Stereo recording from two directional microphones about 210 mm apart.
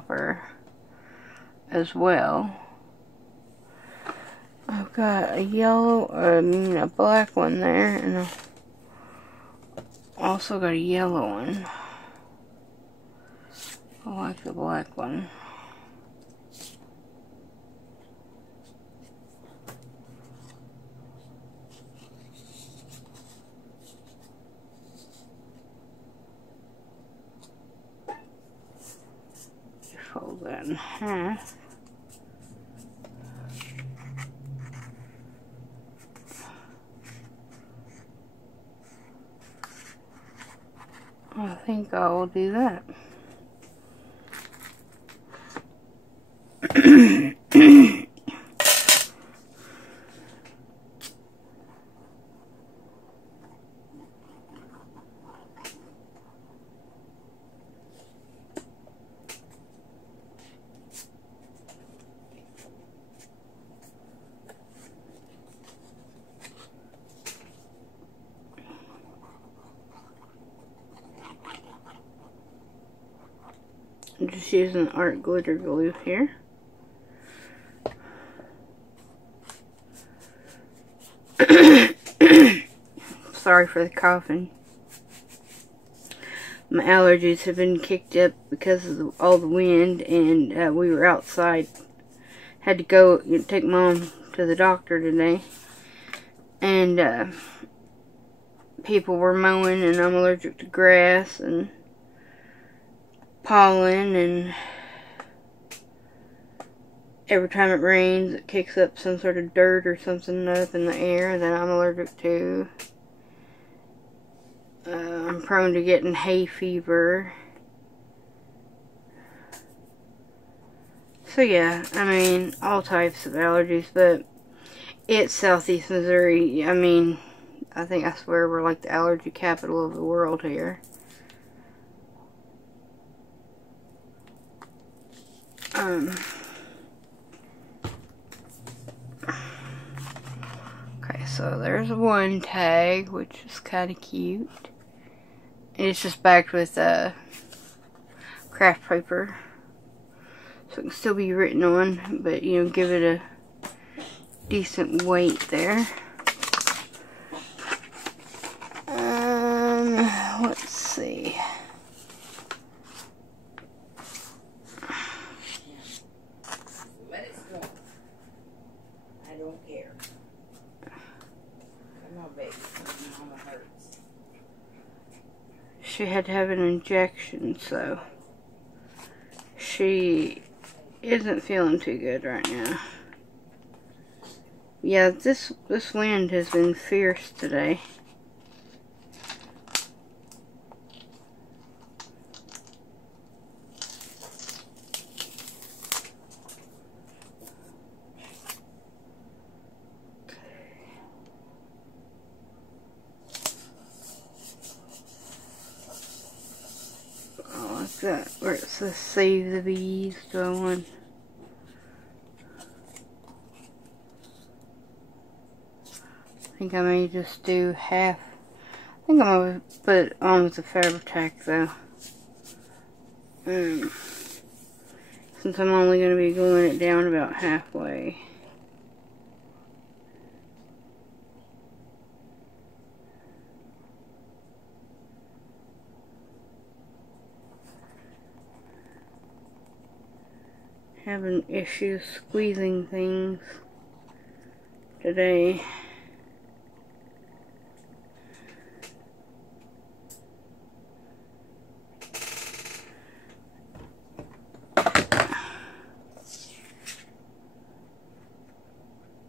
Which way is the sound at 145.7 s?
Centre (ahead or behind).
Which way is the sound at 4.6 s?
15° right (ahead or behind).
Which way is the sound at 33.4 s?
Centre (ahead or behind).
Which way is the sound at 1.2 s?
Centre (ahead or behind).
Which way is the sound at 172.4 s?
10° right (ahead or behind).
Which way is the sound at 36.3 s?
Centre (ahead or behind).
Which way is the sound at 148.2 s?
Centre (ahead or behind).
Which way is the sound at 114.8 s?
Centre (ahead or behind).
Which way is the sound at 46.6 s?
10° right (ahead or behind).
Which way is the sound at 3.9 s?
10° right (ahead or behind).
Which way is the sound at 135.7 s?
5° right (ahead or behind).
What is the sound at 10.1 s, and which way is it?
Speech, centre (ahead or behind).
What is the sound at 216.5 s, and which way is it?
Speech, 10° right (ahead or behind).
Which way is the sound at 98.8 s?
Centre (ahead or behind).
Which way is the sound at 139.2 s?
Centre (ahead or behind).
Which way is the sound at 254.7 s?
Centre (ahead or behind).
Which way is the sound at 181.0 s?
Centre (ahead or behind).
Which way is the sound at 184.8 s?
Centre (ahead or behind).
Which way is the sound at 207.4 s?
10° right (ahead or behind).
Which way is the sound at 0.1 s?
Centre (ahead or behind).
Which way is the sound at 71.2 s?
5° right (ahead or behind).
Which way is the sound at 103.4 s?
Centre (ahead or behind).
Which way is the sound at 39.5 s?
Centre (ahead or behind).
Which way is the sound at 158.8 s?
15° right (ahead or behind).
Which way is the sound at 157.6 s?
5° right (ahead or behind).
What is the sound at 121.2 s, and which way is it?
A woman's voice, centre (ahead or behind).